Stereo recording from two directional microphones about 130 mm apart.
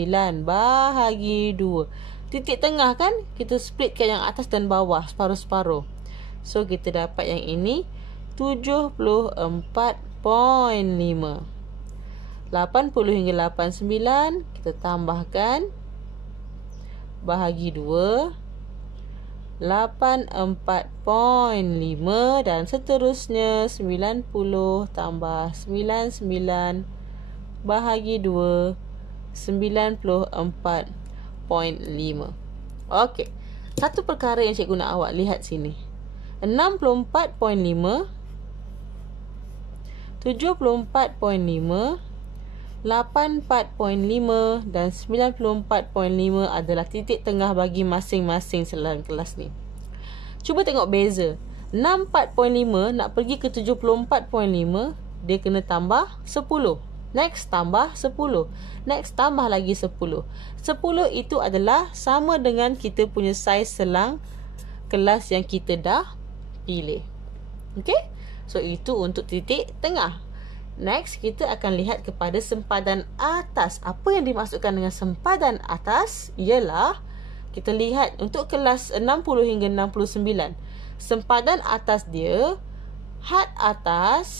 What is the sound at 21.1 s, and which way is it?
Speech, 45° right (ahead or behind).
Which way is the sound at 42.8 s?
45° right (ahead or behind).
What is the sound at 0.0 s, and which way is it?
Speech, 45° right (ahead or behind).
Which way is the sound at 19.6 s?
40° right (ahead or behind).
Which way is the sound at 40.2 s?
45° right (ahead or behind).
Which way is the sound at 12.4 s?
40° right (ahead or behind).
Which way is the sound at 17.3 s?
40° right (ahead or behind).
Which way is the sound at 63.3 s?
55° right (ahead or behind).